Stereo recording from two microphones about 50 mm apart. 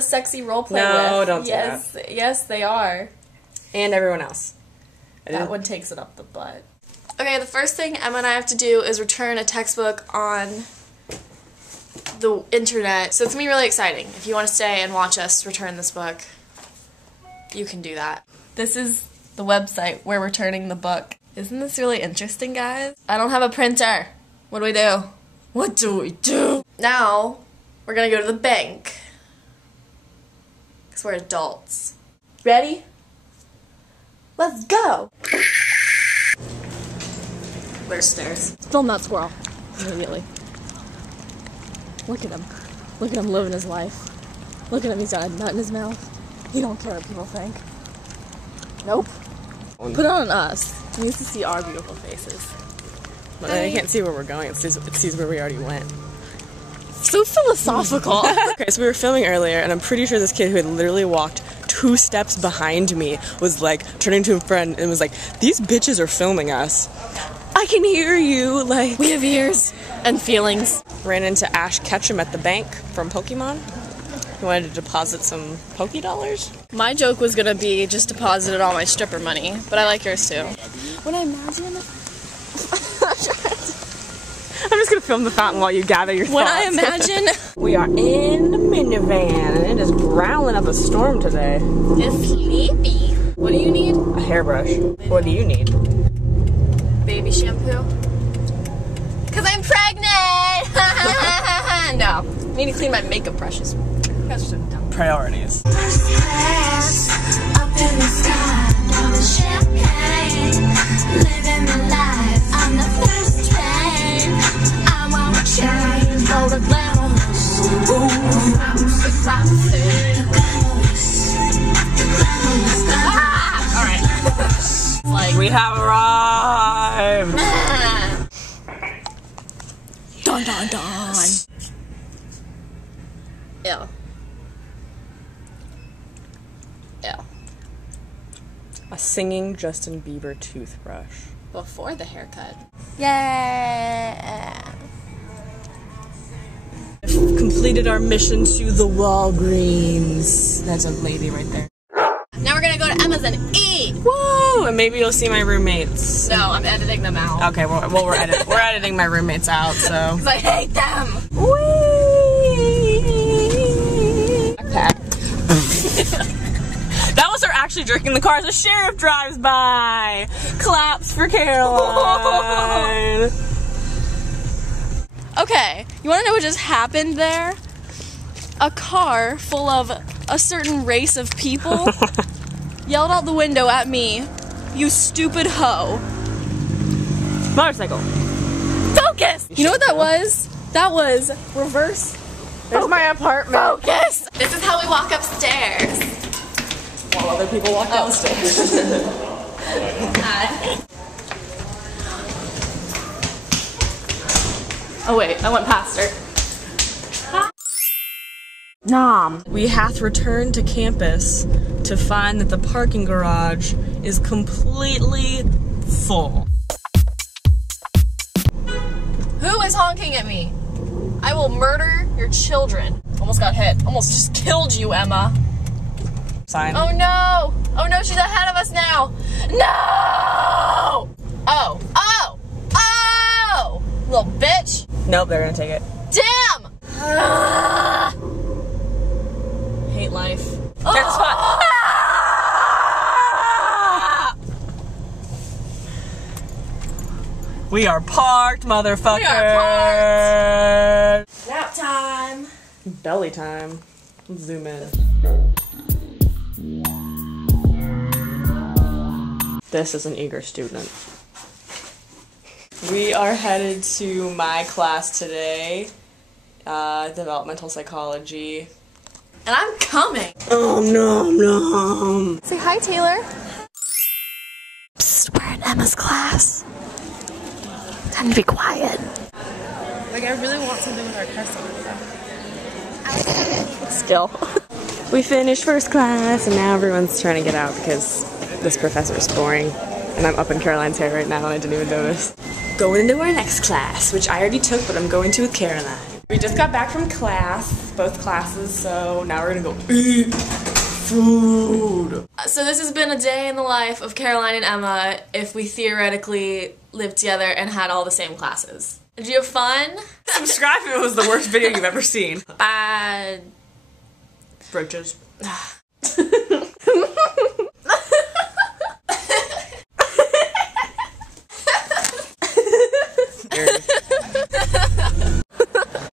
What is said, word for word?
sexy role play no, with. No, don't yes, do that. Yes, they are. And everyone else. That one takes it up the butt. Okay, the first thing Emma and I have to do is return a textbook on the internet. So it's going to be really exciting. If you want to stay and watch us return this book, you can do that. This is the website we're returning the book. Isn't this really interesting, guys? I don't have a printer. What do we do? What do we do? Now, we're going to go to the bank. Because we're adults. Ready? Let's go! There's stairs. Film that squirrel. Immediately. Look at him. Look at him living his life. Look at him, he's got a nut in his mouth. He don't care what people think. Nope. Put it on us. He needs to see our beautiful faces. But then he can't see where we're going. It sees, it sees where we already went. So philosophical. Okay, so we were filming earlier, and I'm pretty sure this kid who had literally walked two steps behind me was like turning to a friend and was like, "These bitches are filming us. I can hear you." Like, we have ears and feelings. Ran into Ash Ketchum at the bank from Pokemon. He wanted to deposit some Poke dollars. My joke was gonna be just deposited all my stripper money, but I like yours too. When I imagine, I'm just gonna film the fountain while you gather your when thoughts. When I imagine, we are in the minivan and it is growling up a storm today. It's sleepy. What do you need? A hairbrush. Baby. What do you need? Baby shampoo. Cause I'm pregnant. No, I need to clean my makeup brushes. So priorities. Like, we have arrived. Dun dun dun. Ew. Ew. A singing Justin Bieber toothbrush. Before the haircut. Yeah. We've completed our mission to the Walgreens. That's a lady right there. Now we're gonna go to Emma's and eat. Woo! And maybe you'll see my roommates. No, I'm editing them out. Okay, well, well we're edit we're editing my roommates out, so. Because I hate them. Whee! Backpack. That was her actually drinking the car as a sheriff drives by. Claps for Caroline. Okay, you wanna know what just happened there? a car full of a certain race of people yelled out the window at me, "You stupid hoe." Motorcycle. Focus! You know what that was? That was reverse. There's Focus. My apartment. Focus! This is how we walk upstairs. While other people walk oh. downstairs. Oh wait, I went past her. Nom. We hath returned to campus to find that the parking garage is completely full. Who is honking at me? I will murder your children. Almost got hit. Almost just killed you, Emma. Sign. Oh no! Oh no, she's ahead of us now! No! Oh. Oh! Oh! Little bitch! Nope, they're gonna take it. Damn! Ah. Hate life. Oh. There's a spot. Ah. We are parked, motherfucker. We are parked. Nap time. Belly time. Let's zoom in. This is an eager student. We are headed to my class today, uh, developmental psychology. And I'm coming! Oh, no, no. Say hi, Taylor. Psst, we're in Emma's class. Time to be quiet. Like, I really want something with our customer. Still. We finished first class, and now everyone's trying to get out because this professor's boring. And I'm up in Caroline's hair right now, and I didn't even notice. Going into our next class, which I already took, but I'm going to with Caroline. We just got back from class, both classes, so now we're gonna go eat food. So this has been a day in the life of Caroline and Emma if we theoretically lived together and had all the same classes. Did you have fun? Subscribe if it was the worst video you've ever seen. Bad brooches.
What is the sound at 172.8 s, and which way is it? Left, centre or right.
Speech, left.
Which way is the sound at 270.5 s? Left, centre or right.
Centre.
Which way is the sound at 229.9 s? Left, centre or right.
Right.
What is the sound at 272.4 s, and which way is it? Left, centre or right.
A woman's voice, right.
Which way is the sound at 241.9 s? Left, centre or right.
Left.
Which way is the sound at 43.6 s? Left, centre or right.
Right.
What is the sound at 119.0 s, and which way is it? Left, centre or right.
Speech, centre.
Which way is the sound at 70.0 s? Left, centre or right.
Centre.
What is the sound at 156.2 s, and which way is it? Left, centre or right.
Speech, right.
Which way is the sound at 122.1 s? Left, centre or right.
Centre.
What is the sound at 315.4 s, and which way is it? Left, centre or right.
A woman's voice, centre.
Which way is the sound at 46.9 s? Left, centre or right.
Right.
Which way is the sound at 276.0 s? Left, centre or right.
Right.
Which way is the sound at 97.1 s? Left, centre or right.
Centre.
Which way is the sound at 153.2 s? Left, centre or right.
Right.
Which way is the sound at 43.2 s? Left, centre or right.
Right.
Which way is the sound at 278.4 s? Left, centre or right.
Right.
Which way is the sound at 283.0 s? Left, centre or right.
Right.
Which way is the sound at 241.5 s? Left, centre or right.
Centre.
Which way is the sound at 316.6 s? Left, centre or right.
Right.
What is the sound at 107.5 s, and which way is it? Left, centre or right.
Music, right.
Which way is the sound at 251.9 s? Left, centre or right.
Centre.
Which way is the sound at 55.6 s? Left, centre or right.
Centre.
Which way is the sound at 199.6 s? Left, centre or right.
Centre.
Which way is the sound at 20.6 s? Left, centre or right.
Centre.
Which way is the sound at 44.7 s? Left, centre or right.
Right.